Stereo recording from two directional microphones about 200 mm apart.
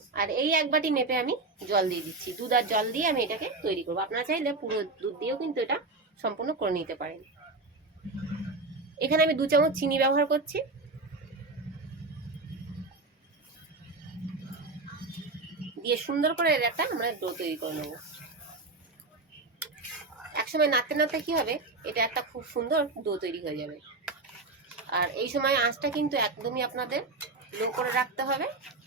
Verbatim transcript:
আর এই এক বাটি মেপে আমি জল দিয়ে দিচ্ছি। দুধ আর জল দিয়ে আমি এটাকে তৈরি করবো। আপনারা চাইলে পুরো দুধ দিয়েও কিন্তু এটা সম্পূর্ণ করে নিতে পারেন। এখানে আমি দু চামচ চিনি ব্যবহার করছি। দিয়ে সুন্দর করে এর একটা আমরা ডো তৈরি করে নেবো। একসময় নাড়তে নাড়তে কি হবে, এটা একটা খুব সুন্দর ডো তৈরি হয়ে যাবে। আর এই সময় আঁচটা কিন্তু একদমই আপনাদের লো করে রাখতে হবে।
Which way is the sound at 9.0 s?
50° right (ahead or behind).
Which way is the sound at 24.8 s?
55° right (ahead or behind).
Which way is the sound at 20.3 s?
50° right (ahead or behind).